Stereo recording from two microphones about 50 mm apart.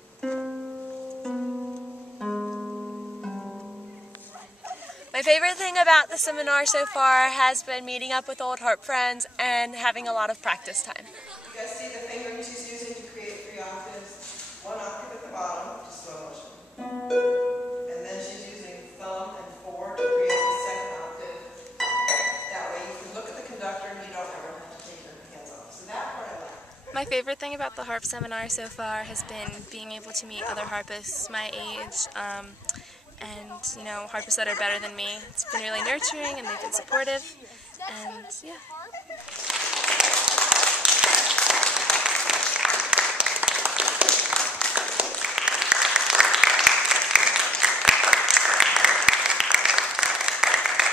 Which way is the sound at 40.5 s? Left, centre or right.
Centre.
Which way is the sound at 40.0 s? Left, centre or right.
Centre.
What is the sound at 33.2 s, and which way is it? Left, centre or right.
Speech, centre.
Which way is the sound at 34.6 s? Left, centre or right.
Centre.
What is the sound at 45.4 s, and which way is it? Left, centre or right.
Applause, centre.